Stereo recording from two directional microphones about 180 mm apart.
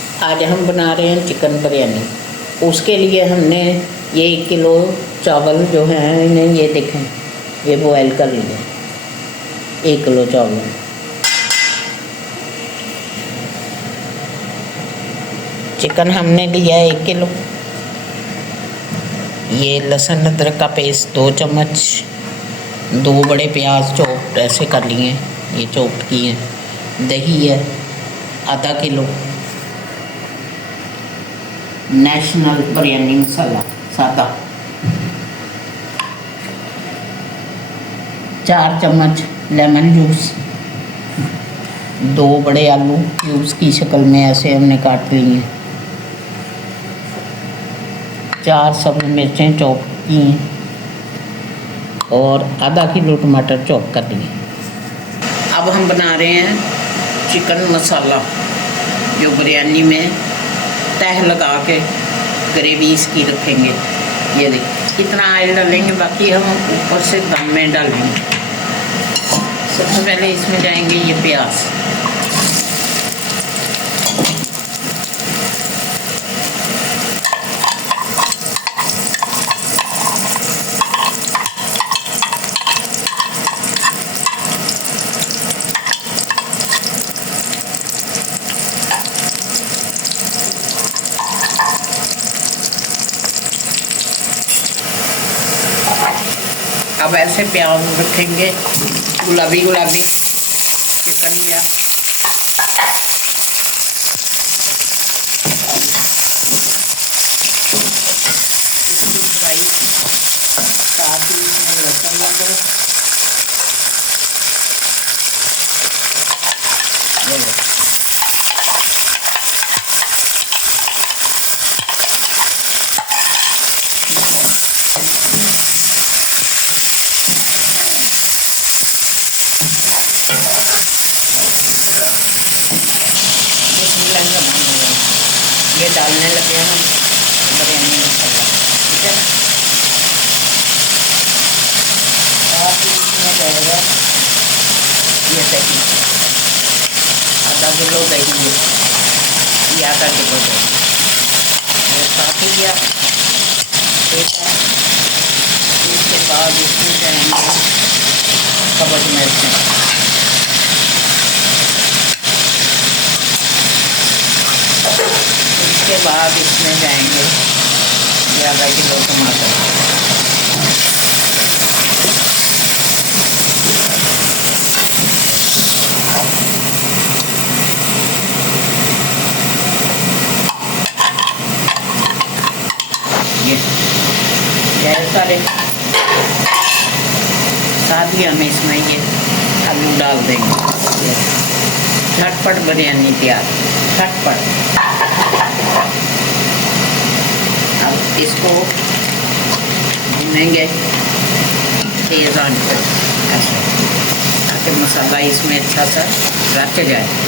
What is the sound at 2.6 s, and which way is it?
Speech, 25° left (ahead or behind).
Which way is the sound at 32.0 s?
50° right (ahead or behind).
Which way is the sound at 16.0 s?
10° right (ahead or behind).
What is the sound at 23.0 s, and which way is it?
A man's voice, 30° right (ahead or behind).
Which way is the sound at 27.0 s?
45° right (ahead or behind).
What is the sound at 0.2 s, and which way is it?
Speech, 30° left (ahead or behind).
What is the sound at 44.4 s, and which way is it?
A man's voice, 40° right (ahead or behind).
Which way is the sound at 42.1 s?
40° right (ahead or behind).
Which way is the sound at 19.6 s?
30° right (ahead or behind).